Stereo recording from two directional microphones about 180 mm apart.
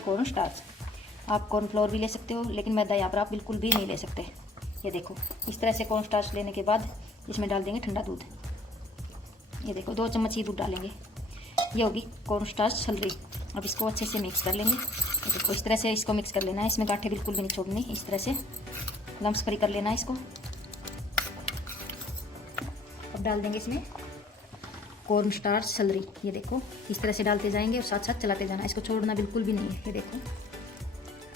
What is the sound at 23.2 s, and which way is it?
A woman's voice, 60° left (ahead or behind).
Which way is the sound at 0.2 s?
35° left (ahead or behind).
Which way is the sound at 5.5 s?
40° left (ahead or behind).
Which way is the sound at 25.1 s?
55° left (ahead or behind).